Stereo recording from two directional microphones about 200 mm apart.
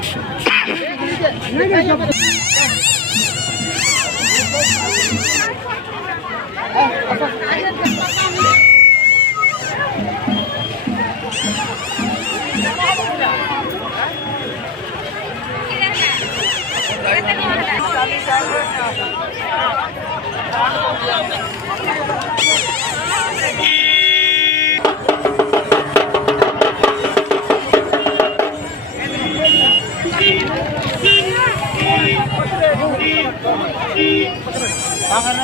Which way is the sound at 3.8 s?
40° right (ahead or behind).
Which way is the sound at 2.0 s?
50° right (ahead or behind).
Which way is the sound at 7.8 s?
35° left (ahead or behind).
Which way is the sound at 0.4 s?
Centre (ahead or behind).